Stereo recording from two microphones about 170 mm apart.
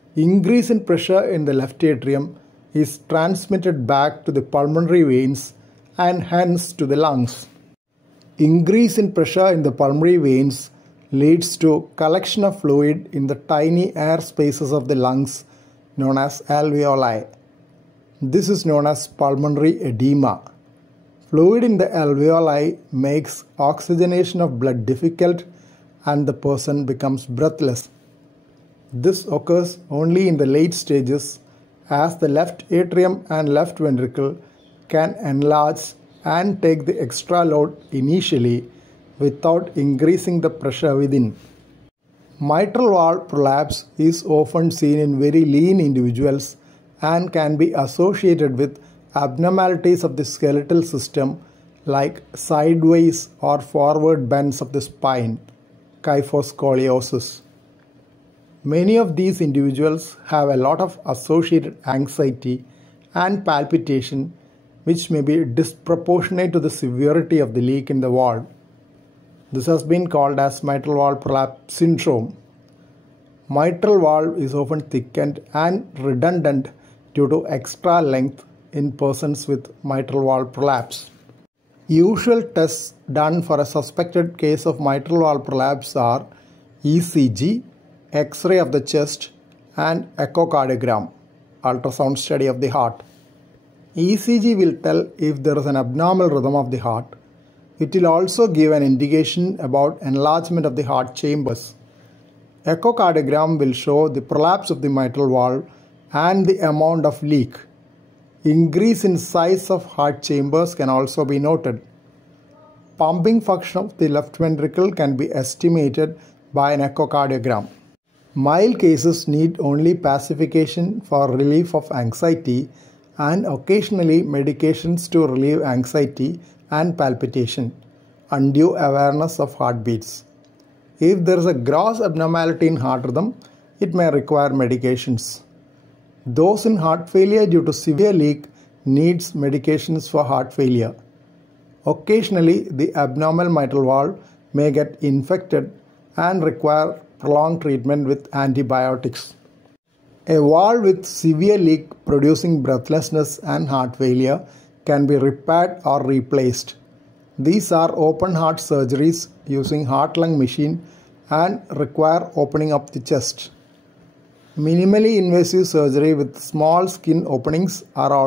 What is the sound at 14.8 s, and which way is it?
Speech, 15° right (ahead or behind).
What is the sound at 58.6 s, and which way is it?
Speech, 10° right (ahead or behind).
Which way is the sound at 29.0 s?
15° right (ahead or behind).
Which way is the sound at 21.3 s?
20° right (ahead or behind).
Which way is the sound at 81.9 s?
20° right (ahead or behind).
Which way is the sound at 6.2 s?
10° right (ahead or behind).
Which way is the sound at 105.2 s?
15° right (ahead or behind).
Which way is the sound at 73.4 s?
15° right (ahead or behind).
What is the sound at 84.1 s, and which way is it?
Speech, 15° right (ahead or behind).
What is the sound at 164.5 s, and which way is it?
A man's voice, 15° right (ahead or behind).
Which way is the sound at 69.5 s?
10° right (ahead or behind).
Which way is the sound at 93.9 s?
10° right (ahead or behind).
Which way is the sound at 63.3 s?
10° right (ahead or behind).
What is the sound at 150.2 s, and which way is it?
A man's voice, 15° right (ahead or behind).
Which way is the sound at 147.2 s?
15° right (ahead or behind).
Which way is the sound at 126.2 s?
15° right (ahead or behind).